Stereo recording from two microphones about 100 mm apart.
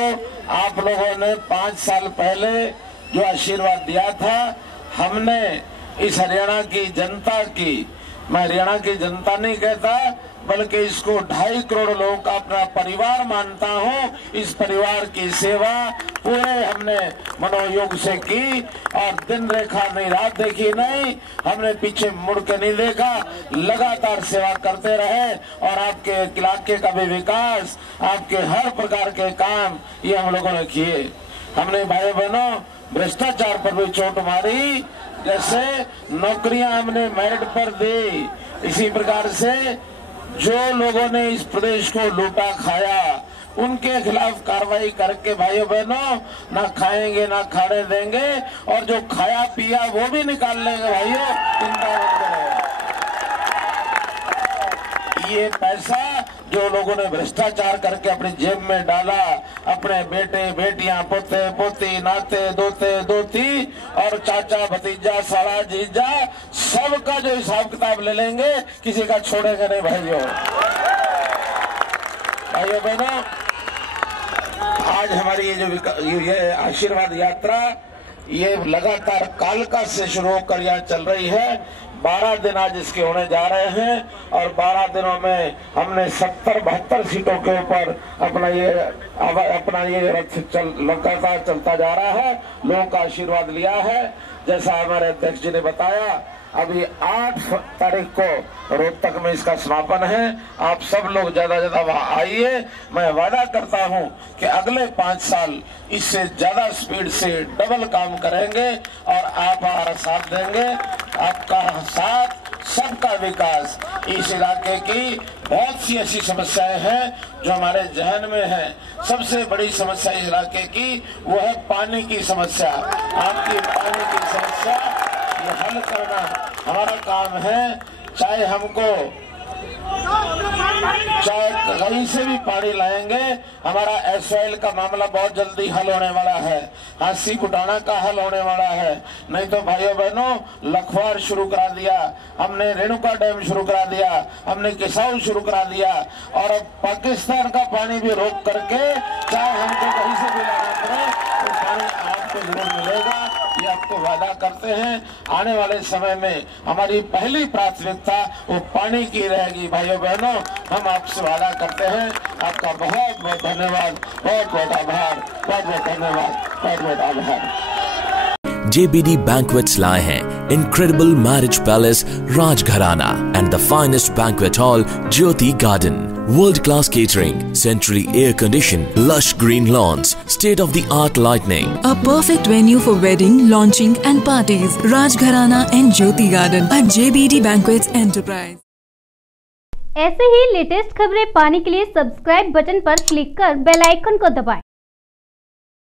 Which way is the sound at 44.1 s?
45° left (ahead or behind).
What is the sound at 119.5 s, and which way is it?
A man's voice, 40° left (ahead or behind).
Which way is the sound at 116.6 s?
60° left (ahead or behind).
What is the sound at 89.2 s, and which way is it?
A man's voice, 55° right (ahead or behind).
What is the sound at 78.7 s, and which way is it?
A man's voice, 55° left (ahead or behind).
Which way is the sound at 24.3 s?
55° left (ahead or behind).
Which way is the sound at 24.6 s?
50° left (ahead or behind).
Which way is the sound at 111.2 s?
45° left (ahead or behind).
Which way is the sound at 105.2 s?
55° left (ahead or behind).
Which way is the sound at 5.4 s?
45° left (ahead or behind).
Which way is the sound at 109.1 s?
40° left (ahead or behind).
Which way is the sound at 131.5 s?
50° right (ahead or behind).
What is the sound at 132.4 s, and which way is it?
A man's voice, 50° left (ahead or behind).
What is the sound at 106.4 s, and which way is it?
A man's voice, 25° left (ahead or behind).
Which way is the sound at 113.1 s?
50° left (ahead or behind).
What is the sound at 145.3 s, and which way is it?
A man's voice, 65° left (ahead or behind).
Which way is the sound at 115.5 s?
40° left (ahead or behind).